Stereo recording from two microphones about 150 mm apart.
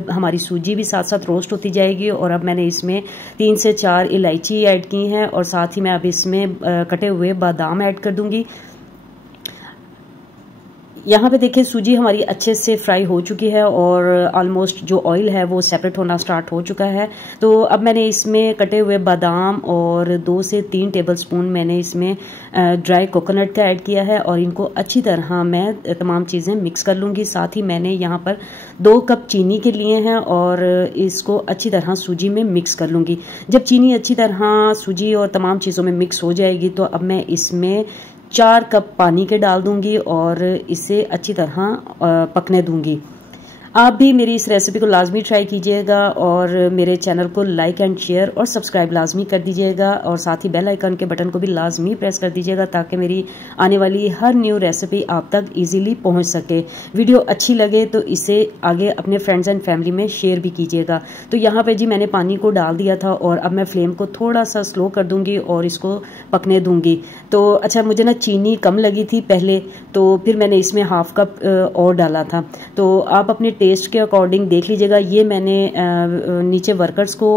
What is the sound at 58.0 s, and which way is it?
Speech, 15° left (ahead or behind).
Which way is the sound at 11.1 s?
15° left (ahead or behind).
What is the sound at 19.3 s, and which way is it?
Speech, 15° left (ahead or behind).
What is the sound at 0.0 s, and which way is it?
Speech, 15° left (ahead or behind).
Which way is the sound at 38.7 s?
15° left (ahead or behind).